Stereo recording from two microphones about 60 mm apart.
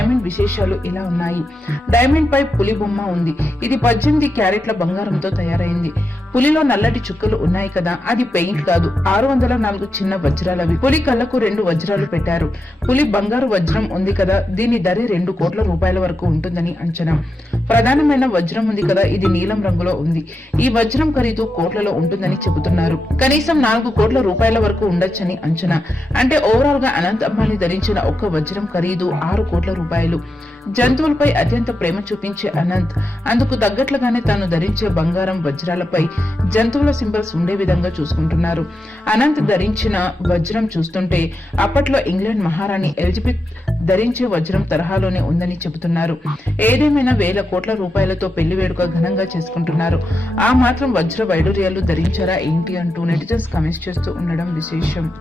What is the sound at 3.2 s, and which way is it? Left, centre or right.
A man's voice, left.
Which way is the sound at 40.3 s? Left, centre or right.
Centre.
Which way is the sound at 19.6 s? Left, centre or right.
Left.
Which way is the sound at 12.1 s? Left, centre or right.
Left.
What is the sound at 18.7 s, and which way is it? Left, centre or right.
Speech, left.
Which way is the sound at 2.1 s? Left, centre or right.
Left.